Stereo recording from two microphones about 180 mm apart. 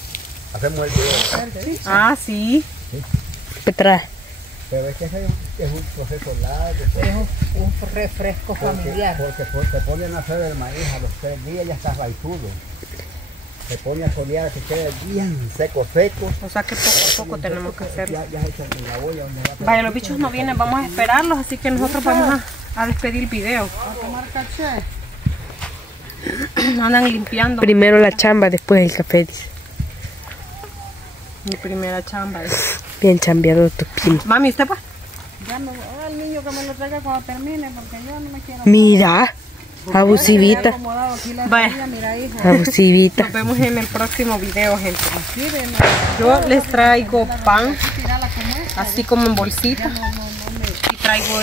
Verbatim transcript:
Hacemos el video. Ah, sí. ¿Sí? Petra. Pero es que es un, es un proceso largo. Es un, un refresco porque, familiar. Porque, porque te ponen a hacer el maíz a los tres días ya está raitudo. Se pone a solear que quede bien seco, seco. O sea que poco a poco tenemos que hacerlo. Ya, ya hecho en la olla donde va a Vaya, los bichos no vienen, vamos a esperarlos, así que nosotros vamos a, a despedir el video. A tomar caché. Andan limpiando. Primero la chamba, después el café, dice. Mi primera chamba. Dice. Bien chambeado tu pin. Mami, ¿usted pues? Ya me voy al niño que me lo traiga cuando termine, porque yo no me quiero. Mira. Abusivita. Vaya. Abusivita. Nos vemos en el próximo video, gente. Yo les traigo pan, así como en bolsita. Y traigo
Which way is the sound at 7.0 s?
50° right (ahead or behind).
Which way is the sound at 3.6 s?
20° left (ahead or behind).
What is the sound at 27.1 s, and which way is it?
Speech, 10° left (ahead or behind).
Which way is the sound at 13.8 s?
45° right (ahead or behind).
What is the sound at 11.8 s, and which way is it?
Speech, 40° right (ahead or behind).